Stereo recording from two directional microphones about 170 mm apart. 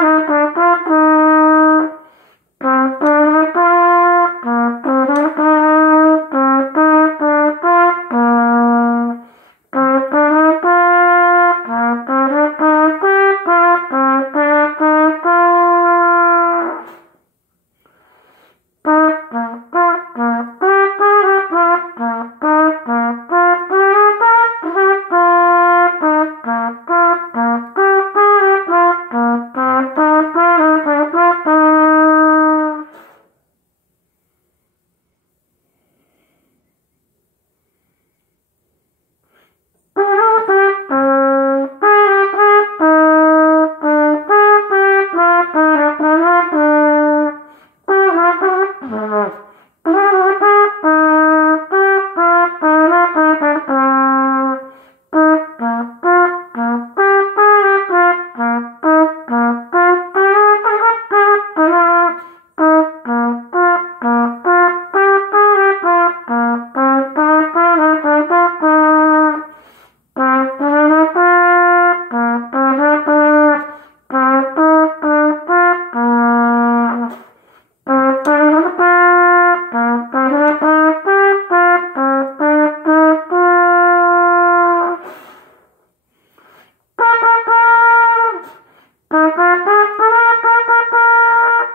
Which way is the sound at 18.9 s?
25° left (ahead or behind).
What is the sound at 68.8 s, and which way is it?
Brass instrument, 25° left (ahead or behind).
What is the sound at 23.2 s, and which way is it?
Trumpet, 30° left (ahead or behind).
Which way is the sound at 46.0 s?
25° left (ahead or behind).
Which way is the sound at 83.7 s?
35° left (ahead or behind).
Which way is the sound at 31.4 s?
25° left (ahead or behind).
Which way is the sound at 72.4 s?
25° left (ahead or behind).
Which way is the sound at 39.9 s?
25° left (ahead or behind).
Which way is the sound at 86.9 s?
25° left (ahead or behind).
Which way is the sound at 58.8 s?
30° left (ahead or behind).